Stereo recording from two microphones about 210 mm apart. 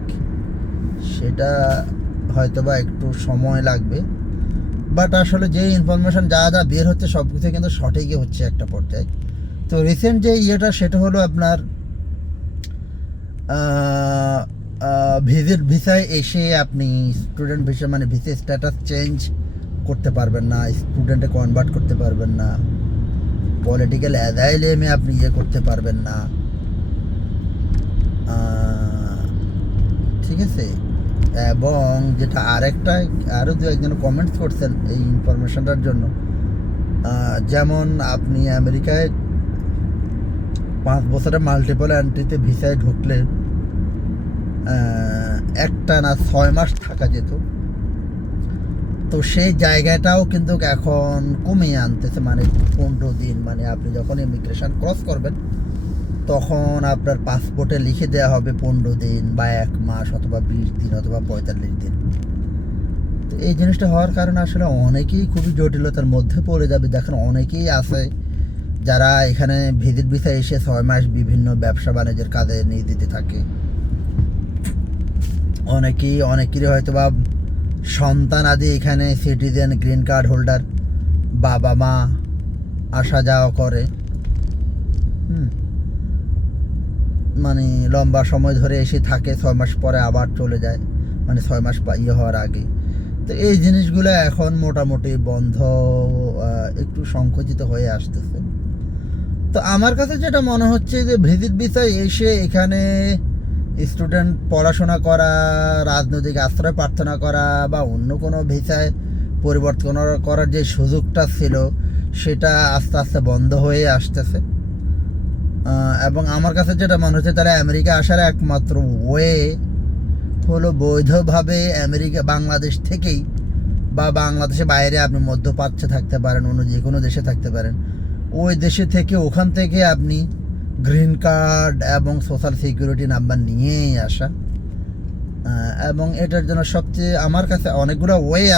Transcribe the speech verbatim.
সেটা হয়তোবা একটু সময় লাগবে, বাট আসলে যে ইনফরমেশান যা যা বের হচ্ছে সব কিছু কিন্তু সঠিকই হচ্ছে একটা পর্যায়ে। তো রিসেন্ট যে ইয়েটা সেটা হলো আপনার ভিজিট ভিসায় এসে আপনি স্টুডেন্ট ভিসা মানে ভিসা স্ট্যাটাস চেঞ্জ করতে পারবেন না, স্টুডেন্টে কনভার্ট করতে পারবেন না, পলিটিক্যাল অ্যাজাইলেমে আপনি ইয়ে করতে পারবেন না, ঠিক আছে। এবং যেটা আরেকটা আরও দু একজন কমেন্টস করছেন এই ইনফরমেশনটার জন্য, যেমন আপনি আমেরিকায় পাঁচ বছরের মাল্টিপল এন্ট্রিতে ভিসায় ঢুকলে একটা না ছয় মাস থাকা যেত, তো সেই জায়গাটাও কিন্তু এখন কমিয়ে আনতেছে, মানে পনেরো দিন, মানে আপনি যখন ইমিগ্রেশন ক্রস করবেন তখন আপনার পাসপোর্টে লিখে দেওয়া হবে পনেরো দিন বা এক মাস অথবা বিশ দিন অথবা পঁয়তাল্লিশ দিন। তো এই জিনিসটা হওয়ার কারণে আসলে অনেকেই খুবই জটিলতার মধ্যে পড়ে যাবে। দেখেন অনেকেই আছে যারা এখানে ভিজিট ভিসা এসে ছয় মাস বিভিন্ন ব্যবসা বাণিজ্যের কাজে নিয়োজিত থাকে, অনেকেই অনেকেরই হয়তো বা সন্তান আদি এখানে সিটিজেন গ্রিন কার্ড হোল্ডার, বাবা মা আসা যাওয়া করে, হুম মানে লম্বা সময় ধরে এসে থাকে, ছয় মাস পরে আবার চলে যায়, মানে ছয় মাস ইয়ে হওয়ার আগে। তো এই জিনিসগুলো এখন মোটামুটি বন্ধ, একটু সংকুচিত হয়ে আসতেছে। তো আমার কাছে যেটা মনে হচ্ছে যে ভিজিট ভিসায় এসে এখানে স্টুডেন্ট পড়াশোনা করা, রাজনৈতিক আশ্রয় প্রার্থনা করা বা অন্য কোনো ভিসায় পরিবর্তন করার যে সুযোগটা ছিল সেটা আস্তে আস্তে বন্ধ হয়ে আসতেছে। এবং আমার কাছে যেটা মনে হচ্ছে তারা আমেরিকা আসার একমাত্র ওয়ে হলো বৈধভাবে আমেরিকা বাংলাদেশ থেকেই বা বাংলাদেশের বাইরে আপনি মধ্যপ্রাচ্যে থাকতে পারেন, অন্য যে কোনো দেশে থাকতে পারেন, ওই দেশে থেকে ওখান থেকে আপনি গ্রিন কার্ড এবং সোশ্যাল সিকিউরিটি নাম্বার নিয়েই আসা। এবং এটার জন্য সবচেয়ে আমার কাছে অনেকগুলো ওয়ে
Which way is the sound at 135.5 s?
15° left (ahead or behind).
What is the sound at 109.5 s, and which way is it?
Speech, 20° left (ahead or behind).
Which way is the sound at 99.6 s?
15° left (ahead or behind).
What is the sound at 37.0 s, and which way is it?
Speech, 15° left (ahead or behind).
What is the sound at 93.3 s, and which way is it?
Speech, 10° left (ahead or behind).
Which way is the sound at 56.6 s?
15° left (ahead or behind).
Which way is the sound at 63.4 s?
15° left (ahead or behind).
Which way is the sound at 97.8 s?
15° left (ahead or behind).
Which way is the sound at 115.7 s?
15° left (ahead or behind).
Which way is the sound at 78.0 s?
15° left (ahead or behind).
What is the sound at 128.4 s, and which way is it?
Speech, 20° left (ahead or behind).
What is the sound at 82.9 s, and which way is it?
Speech, 15° left (ahead or behind).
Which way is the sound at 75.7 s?
15° left (ahead or behind).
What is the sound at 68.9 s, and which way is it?
Speech, 20° left (ahead or behind).